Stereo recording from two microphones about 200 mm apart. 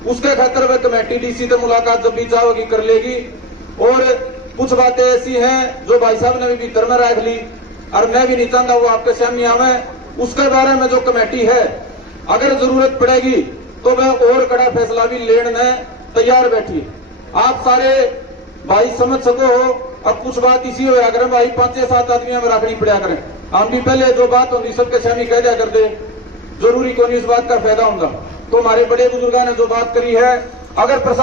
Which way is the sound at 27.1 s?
25° left (ahead or behind).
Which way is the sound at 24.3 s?
25° left (ahead or behind).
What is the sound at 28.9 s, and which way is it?
A man's voice, 40° left (ahead or behind).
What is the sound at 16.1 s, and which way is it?
A man's voice, 25° left (ahead or behind).